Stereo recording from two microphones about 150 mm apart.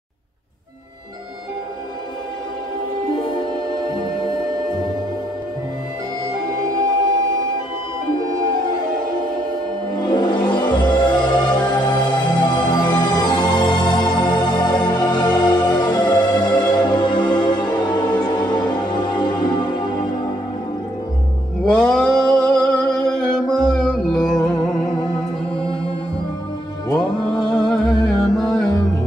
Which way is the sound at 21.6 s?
10° left (ahead or behind).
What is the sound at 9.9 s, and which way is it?
Music, 30° left (ahead or behind).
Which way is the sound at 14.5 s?
30° left (ahead or behind).